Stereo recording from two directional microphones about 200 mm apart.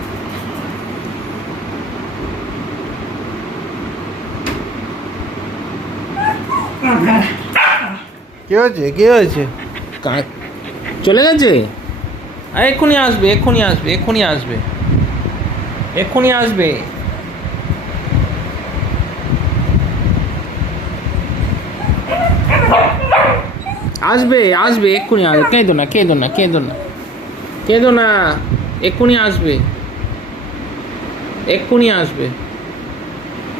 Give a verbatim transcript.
কি হয়েছে কি হয়েছে চলে গেছে? এক্ষুনি আসবে এক্ষুনি আসবে এক্ষুনি আসবে এক্ষুনি আসবে আসবে আসবে এক্ষুনি আসবে। কেঁদো না কেঁদো না কেঁদো না কেঁদো না এক্ষুনি আসবে এক্ষুনি আসবে।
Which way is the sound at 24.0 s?
20° left (ahead or behind).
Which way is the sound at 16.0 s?
10° right (ahead or behind).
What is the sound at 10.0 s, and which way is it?
Speech, 20° left (ahead or behind).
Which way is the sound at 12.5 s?
10° left (ahead or behind).